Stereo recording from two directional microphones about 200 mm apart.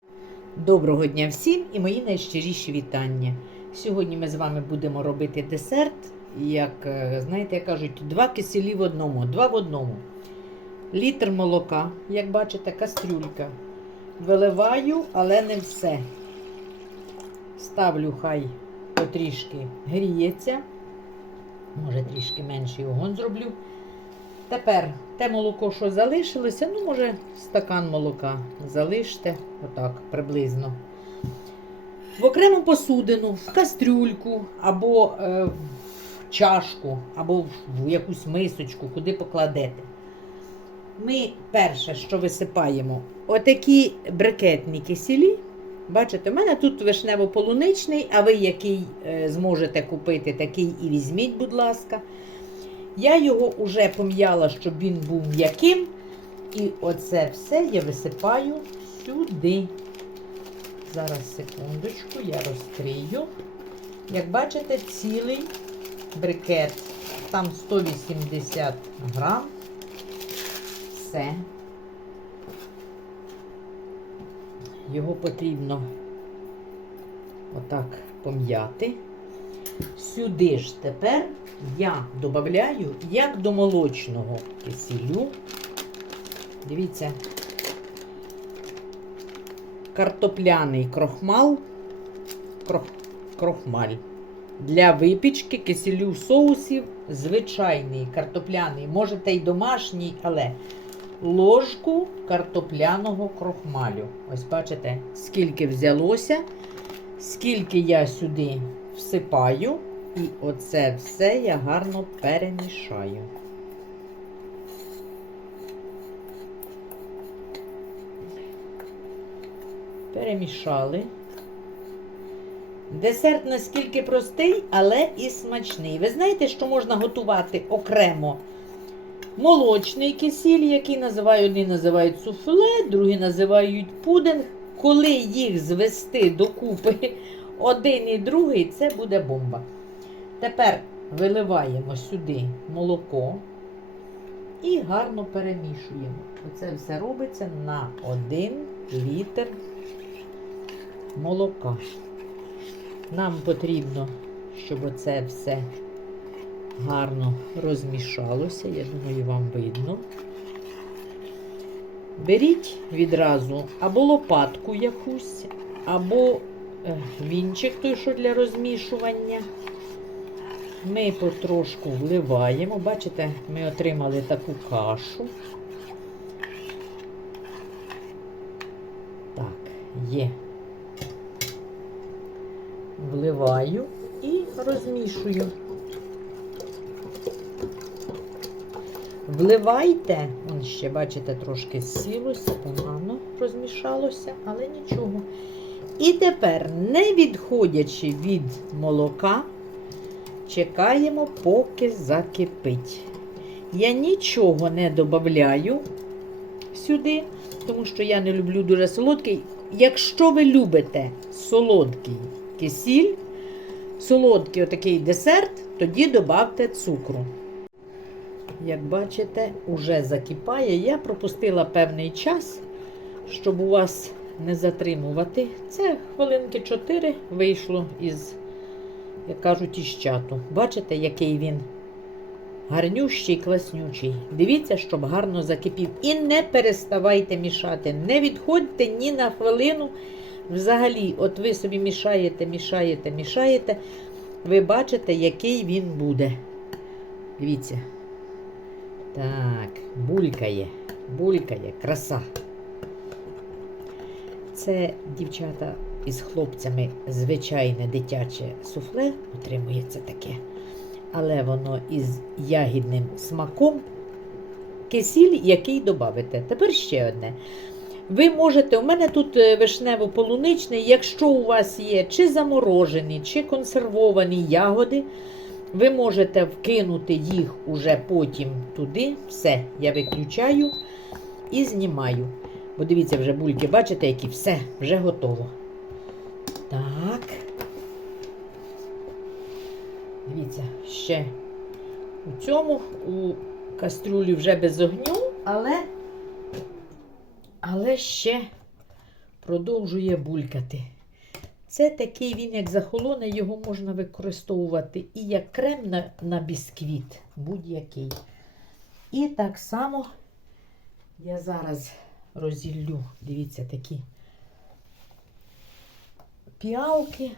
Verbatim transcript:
Доброго дня всім і мої найщиріші вітання. Сьогодні ми з вами будемо робити десерт, як, знаєте, як кажуть, два киселі в одному, два в одному. Літр молока, як бачите, кастрюлька. Виливаю, але не все. Ставлю, хай потрішки гріється. Може трішки менший огонь зроблю. Тепер те молоко, що залишилося, ну, може, стакан молока залиште, отак, приблизно. В окрему посудину, в кастрюльку, або е, в чашку, або в якусь мисочку, куди покладете. Ми перше, що висипаємо, отакі брикетні киселі. Бачите, у мене тут вишнево-полуничний, а ви який е, зможете купити, такий і візьміть, будь ласка. Я його вже пом'яла, щоб він був м'яким. І оце все я висипаю сюди. Зараз, секундочку, я розкрию. Як бачите, цілий брикет. Там сто вісімдесят грам. Все. Його потрібно отак пом'яти. Сюди ж тепер я додаю, як до молочного киселю. Дивіться, картопляний крохмал, крох, крохмаль. Для випічки киселю соусів звичайний картопляний, можете й домашній, але ложку картопляного крохмалю. Ось бачите, скільки взялося, скільки я сюди всипаю. І оце все я гарно перемішаю. Перемішали. Десерт наскільки простий, але і смачний. Ви знаєте, що можна готувати окремо молочний кисіль, який називають, одні називають суфле, другі називають пудинг. Коли їх звести докупи один і другий, це буде бомба. Тепер виливаємо сюди молоко і гарно перемішуємо. Оце все робиться на один літр молока. Нам потрібно, щоб оце все гарно розмішалося. Я думаю, вам видно. Беріть відразу або лопатку якусь, або вінчик той, що для розмішування. Ми потрошку вливаємо. Бачите, ми отримали таку кашу. Так, є. Вливаю і розмішую. Вливайте, он ще, бачите, трошки зсілося, погано розмішалося, але нічого. І тепер, не відходячи від молока, чекаємо, поки закипить. Я нічого не додаю сюди, тому що я не люблю дуже солодкий. Якщо ви любите солодкий кисіль, солодкий отакий десерт, тоді додавте цукру. Як бачите, уже закипає. Я пропустила певний час, щоб у вас не затримувати. Це хвилинки чотири вийшло із, як кажуть, із чату. Бачите, який він гарнющий, класнючий. Дивіться, щоб гарно закипів. І не переставайте мішати. Не відходьте ні на хвилину. Взагалі, от ви собі мішаєте, мішаєте, мішаєте. Ви бачите, який він буде. Дивіться. Так, булькає, булькає, краса. Це, дівчата, із хлопцями звичайне дитяче суфле, отримується таке. Але воно із ягідним смаком, кисіль, який додавите. Тепер ще одне. Ви можете, у мене тут вишнево-полуничний, якщо у вас є чи заморожені, чи консервовані ягоди, ви можете вкинути їх уже потім туди. Все, я виключаю і знімаю. Бо дивіться, вже бульки, бачите, які? Все, вже готово. Так. Дивіться, ще у цьому, у кастрюлі вже без огню, але, але ще продовжує булькати. Це такий він, як захолоне, його можна використовувати і як крем на, на бісквіт, будь-який. І так само я зараз розіллю, дивіться, такі піалки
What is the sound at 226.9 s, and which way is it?
Speech, 30° right (ahead or behind).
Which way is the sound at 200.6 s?
30° right (ahead or behind).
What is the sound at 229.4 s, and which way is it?
Speech, 30° right (ahead or behind).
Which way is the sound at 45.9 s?
45° right (ahead or behind).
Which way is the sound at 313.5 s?
30° right (ahead or behind).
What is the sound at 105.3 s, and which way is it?
Speech, 45° right (ahead or behind).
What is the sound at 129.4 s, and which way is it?
A woman's voice, 30° right (ahead or behind).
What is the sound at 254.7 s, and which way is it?
Speech, 35° right (ahead or behind).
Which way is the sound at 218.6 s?
40° right (ahead or behind).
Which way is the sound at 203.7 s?
35° right (ahead or behind).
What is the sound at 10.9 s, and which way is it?
Speech, 40° right (ahead or behind).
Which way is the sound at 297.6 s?
25° right (ahead or behind).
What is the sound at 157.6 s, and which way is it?
Speech, 45° right (ahead or behind).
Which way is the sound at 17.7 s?
35° right (ahead or behind).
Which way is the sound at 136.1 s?
35° right (ahead or behind).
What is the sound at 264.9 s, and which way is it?
Speech, 30° right (ahead or behind).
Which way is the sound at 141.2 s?
25° right (ahead or behind).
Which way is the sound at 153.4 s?
30° right (ahead or behind).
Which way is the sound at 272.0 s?
30° right (ahead or behind).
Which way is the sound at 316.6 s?
15° right (ahead or behind).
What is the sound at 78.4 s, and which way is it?
Speech, 40° right (ahead or behind).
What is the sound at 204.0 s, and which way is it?
A woman's voice, 35° right (ahead or behind).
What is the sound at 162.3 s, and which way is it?
A woman's voice, 40° right (ahead or behind).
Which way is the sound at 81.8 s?
45° right (ahead or behind).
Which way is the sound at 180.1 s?
30° right (ahead or behind).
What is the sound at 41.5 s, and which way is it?
A woman's voice, 30° right (ahead or behind).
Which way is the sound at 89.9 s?
45° right (ahead or behind).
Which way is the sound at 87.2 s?
15° right (ahead or behind).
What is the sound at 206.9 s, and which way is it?
A woman's voice, 35° right (ahead or behind).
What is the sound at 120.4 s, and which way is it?
A woman's voice, 30° right (ahead or behind).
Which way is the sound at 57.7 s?
25° right (ahead or behind).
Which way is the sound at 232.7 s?
35° right (ahead or behind).